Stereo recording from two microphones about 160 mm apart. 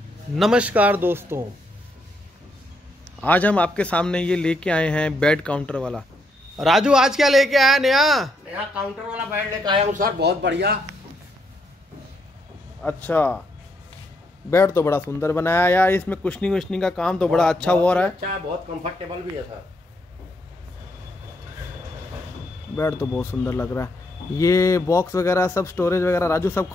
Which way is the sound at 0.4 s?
5° right (ahead or behind).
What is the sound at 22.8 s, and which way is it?
Speech, 15° left (ahead or behind).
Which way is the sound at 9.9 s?
80° right.